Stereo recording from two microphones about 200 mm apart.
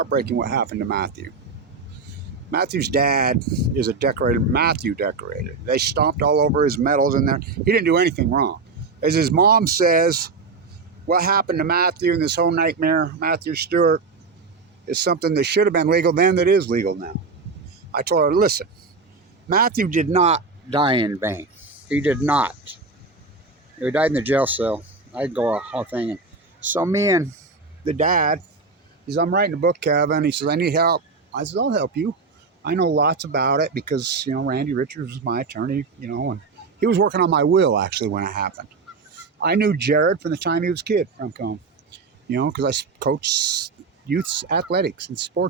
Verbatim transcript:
heartbreaking what happened to Matthew. Matthew's dad is a decorator, Matthew decorator. They stomped all over his medals in there. He didn't do anything wrong. As his mom says, what happened to Matthew and this whole nightmare, Matthew Stewart, is something that should have been legal then that is legal now. I told her, listen, Matthew did not die in vain. He did not. He died in the jail cell. I'd go a whole thing. And so me and the dad, he says, I'm writing a book, Kevin. He says, I need help. I said, I'll help you. I know lots about it because, you know, Randy Richards was my attorney, you know, and he was working on my will, actually, when it happened. I knew Jared from the time he was a kid from Combe, you know, because I coached youth athletics and sports.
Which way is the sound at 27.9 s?
40° right (ahead or behind).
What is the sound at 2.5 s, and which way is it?
Speech, 55° right (ahead or behind).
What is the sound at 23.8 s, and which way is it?
Speech, 5° right (ahead or behind).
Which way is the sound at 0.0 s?
55° right (ahead or behind).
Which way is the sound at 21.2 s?
10° right (ahead or behind).